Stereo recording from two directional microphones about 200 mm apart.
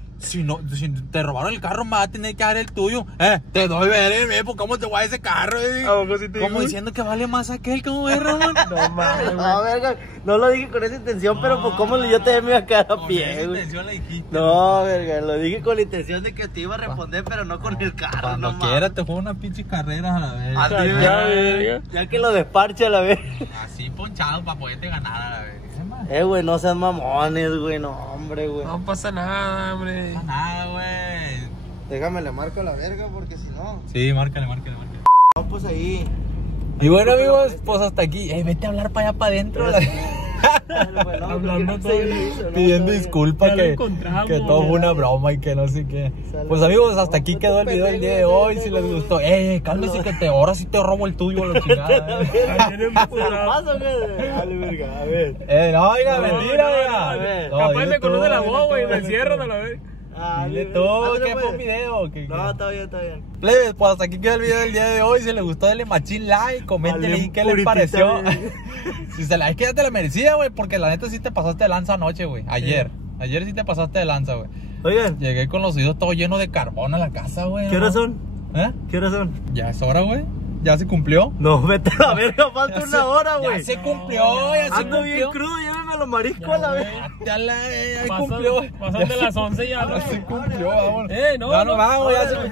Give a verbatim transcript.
Si no, si te robaron el carro, me va a tener que dar el tuyo. Eh, te doy ver, pues cómo te voy a ese carro, eh. Si te como digo? Diciendo que vale más aquel, ¿cómo ves, Ramón? No mames. No, verga, no lo dije con esa intención, no, pero pues cómo yo te me iba a quedar a pie, güey. Con esa intención la dijiste. No, verga, lo dije con la intención de que te iba a responder, pero no con el carro, cuando no mames. Quiera te juego una pinche carrera a la verga. Así, ya, verga. Ya que lo desparche a la verga. Así ponchado para poderte ganar a la verga. Eh, güey, no sean mamones, güey, no, hombre, güey. No pasa nada, hombre. No pasa nada, güey. Déjame, le marco a la verga, porque si no... Sí, márcale, márcale, márcale. No, pues ahí. Y bueno, amigos, pues hasta aquí. Eh, vete a hablar para allá, para adentro. Bueno, hablando todo eso, pidiendo disculpas que, que todo fue una broma y que no sé qué. Pues amigos, hasta aquí quedó el video del día de hoy. Si les gustó, eh, cálmese que te ahora sí te robo el tuyo, la chingada. Dale, verga, a ver. Eh, no, mira, mentira, mira. Capaz me conoce la voz, güey, me encierran a la vez. Dile tú, que fue un video. Que, no, está bien, está bien. Plebes, pues hasta aquí queda el video del día de hoy. Si les gustó, denle machín like, comenten ahí qué les pareció. Si se la es que ya te la merecía, güey, porque la neta sí te pasaste de lanza anoche, güey. Ayer, sí. Ayer sí te pasaste de lanza, güey. Oigan, llegué con los oídos todo llenos de carbón a la casa, güey. ¿Qué horas son? ¿Eh? ¿Qué horas son? Ya es hora, güey. ¿Ya se cumplió? No, vete a la verga, falta una hora, güey. Ya se cumplió, ya se Ando cumplió. bien crudo, llévenme los mariscos a la verga. Ya la, ya cumplió. Pasaste las once ya, no se cumplió, vámonos. Eh, no, ya no vamos, ya se cumplió.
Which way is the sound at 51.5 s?
30° left (ahead or behind).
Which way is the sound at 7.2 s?
Centre (ahead or behind).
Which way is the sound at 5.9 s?
15° left (ahead or behind).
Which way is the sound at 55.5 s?
15° right (ahead or behind).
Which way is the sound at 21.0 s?
25° left (ahead or behind).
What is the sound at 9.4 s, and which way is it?
A man's voice, centre (ahead or behind).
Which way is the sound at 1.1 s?
10° left (ahead or behind).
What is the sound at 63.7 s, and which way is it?
A man's voice, 15° right (ahead or behind).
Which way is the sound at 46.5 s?
15° right (ahead or behind).